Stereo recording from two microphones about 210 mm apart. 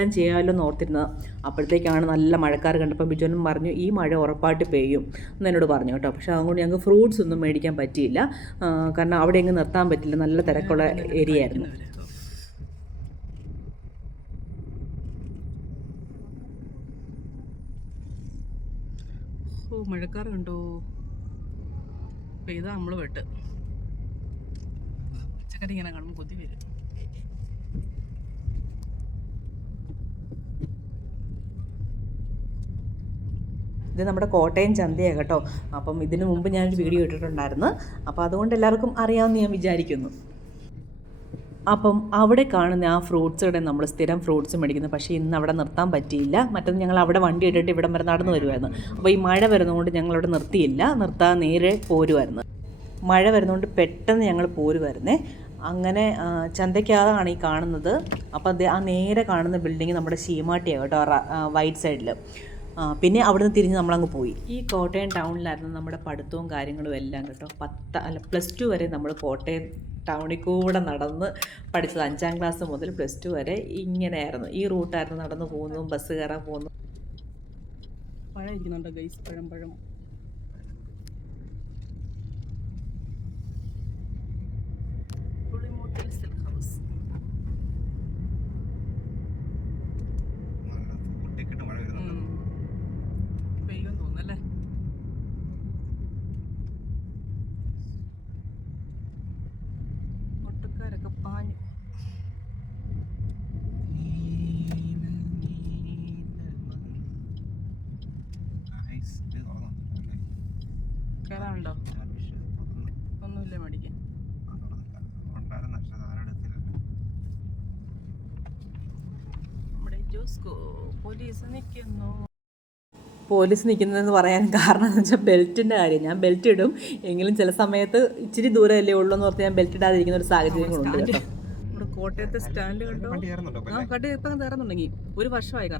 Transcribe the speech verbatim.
ചെയ്യാമല്ലോ എന്ന് ഓർത്തിരുന്നത്. അപ്പോഴത്തേക്കാണ് നല്ല മഴക്കാർ കണ്ടപ്പോൾ ബിജുവനും പറഞ്ഞു ഈ മഴ ഉറപ്പായിട്ട് പെയ്യും എന്ന് എന്നോട് പറഞ്ഞു കേട്ടോ. പക്ഷേ അതുകൊണ്ട് ഞങ്ങൾക്ക് ഫ്രൂട്ട്സ് ഒന്നും മേടിക്കാൻ പറ്റിയില്ല, കാരണം അവിടെ എങ്ങും നിർത്താൻ പറ്റില്ല, നല്ല തിരക്കുള്ള ഏരിയ ആയിരുന്നു. ഓ മഴക്കാർ കണ്ടോ, പെയ്താ നമ്മൾ വെട്ട്. പച്ചക്കറി ഇങ്ങനെ കാണുമ്പോൾ കൊതി വരും. ഇത് നമ്മുടെ കോട്ടയം ചന്തയാണ് കേട്ടോ. അപ്പം ഇതിനു മുമ്പ് ഞാനൊരു വീഡിയോ ഇട്ടിട്ടുണ്ടായിരുന്നു, അപ്പോൾ അതുകൊണ്ട് എല്ലാവർക്കും അറിയാമെന്ന് ഞാൻ വിചാരിക്കുന്നു. അപ്പം അവിടെ കാണുന്ന ആ ഫ്രൂട്ട്സ് ഇവിടെ നമ്മൾ സ്ഥിരം ഫ്രൂട്ട്സ് മേടിക്കുന്നത്. പക്ഷേ ഇന്ന് അവിടെ നിർത്താൻ പറ്റിയില്ല. മറ്റത് ഞങ്ങൾ അവിടെ വണ്ടി ഇട്ടിട്ട് ഇവിടം വരെ നടന്നു വരുമായിരുന്നു. അപ്പോൾ ഈ മഴ വരുന്നതുകൊണ്ട് ഞങ്ങളവിടെ നിർത്തിയില്ല, നിർത്താൻ നേരെ പോരുമായിരുന്നു. മഴ വരുന്നതുകൊണ്ട് പെട്ടെന്ന് ഞങ്ങൾ പോരുമായിരുന്നേ. അങ്ങനെ ചന്തയ്ക്കകത്താണ് ഈ കാണുന്നത്. അപ്പോൾ അത് ആ നേരെ കാണുന്ന ബിൽഡിങ് നമ്മുടെ ശീമാട്ടിയാണ് കേട്ടോ, വൈറ്റ് സൈഡിൽ. പിന്നെ അവിടുന്ന് തിരിഞ്ഞ് നമ്മളങ്ങ് പോയി. ഈ കോട്ടയം ടൗണിലായിരുന്നു നമ്മുടെ പഠിത്തവും കാര്യങ്ങളും എല്ലാം കേട്ടോ. പത്ത് അല്ല പ്ലസ് ടു വരെ നമ്മൾ കോട്ടയം ടൗണിൽ കൂടെ നടന്ന് പഠിച്ചത്. അഞ്ചാം ക്ലാസ് മുതൽ പ്ലസ് ടു വരെ ഇങ്ങനെയായിരുന്നു, ഈ റൂട്ടായിരുന്നു നടന്നു പോകുന്നതും ബസ് കയറാൻ പോകുന്നു. പഴം ഇരിക്കുന്നുണ്ട് ഗൈസ്, പഴം പഴം കേറാനുണ്ടോ? ഒന്നുമില്ല മേടിക്കാൻ. നമ്മുടെ ജോസ്കോ പോലീസ് നിൽക്കുന്നു. പോലീസ് നിൽക്കുന്നതെന്ന് പറയാൻ കാരണം എന്ന് വെച്ചാൽ ബെൽറ്റിൻ്റെ കാര്യം. ഞാൻ ബെൽറ്റ് ഇടും, എങ്കിലും ചില സമയത്ത് ഇച്ചിരി ദൂരമല്ലേ ഉള്ളൂ എന്ന് ഓർത്ത് ഞാൻ ബെൽറ്റ് ഇടാതിരിക്കുന്ന ഒരു സാഹചര്യങ്ങളുണ്ട് കേട്ടോ. നമ്മുടെ കോട്ടയത്തെ സ്റ്റാൻഡ് കണ്ടോ? ആ കട്ടി ഇപ്പം കയറുന്നുണ്ടെങ്കിൽ ഒരു വർഷമായി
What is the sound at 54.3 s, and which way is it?
Speech, 75° right (ahead or behind).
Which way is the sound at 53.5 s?
65° right (ahead or behind).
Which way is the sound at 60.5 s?
60° right (ahead or behind).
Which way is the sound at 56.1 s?
70° right (ahead or behind).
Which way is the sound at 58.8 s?
Centre (ahead or behind).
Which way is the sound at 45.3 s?
Centre (ahead or behind).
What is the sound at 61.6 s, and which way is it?
A man's voice, 5° left (ahead or behind).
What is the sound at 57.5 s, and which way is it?
Speech, 70° right (ahead or behind).